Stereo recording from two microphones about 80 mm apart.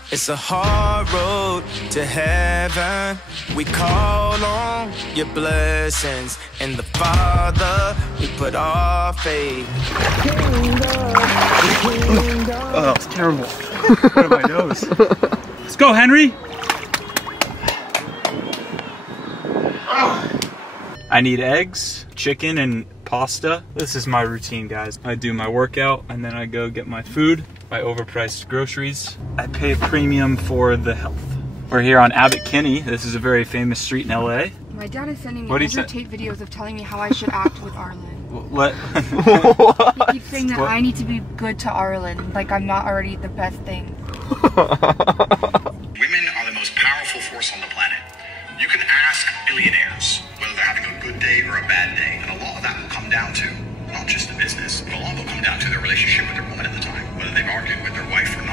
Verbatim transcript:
It's a hard road to heaven. We call on your blessings. In the Father, we put our faith. Oh, that was terrible. Right on my nose. Let's go, Henry. I need eggs, chicken, and pasta. This is my routine, guys. I do my workout and then I go get my food, my overpriced groceries. I pay a premium for the health. We're here on Abbot Kinney. This is a very famous street in L A. My dad is sending me Andrew Tate videos of telling me how I should act with Arlen. What? He keeps saying that what? I need to be good to Arlen, like I'm not already the best thing. Women are the most powerful force on the planet. You can ask billionaires whether they're having a good day or a bad day, and a lot of that will come down to not just the business, but a lot will come down to their relationship with their woman at the time, whether they've argued with their wife or not.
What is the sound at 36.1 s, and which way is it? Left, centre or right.
Speech, centre.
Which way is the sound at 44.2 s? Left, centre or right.
Centre.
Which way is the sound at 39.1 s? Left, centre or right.
Centre.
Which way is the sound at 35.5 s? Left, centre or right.
Centre.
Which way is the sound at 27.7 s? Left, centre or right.
Centre.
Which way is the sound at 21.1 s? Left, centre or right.
Centre.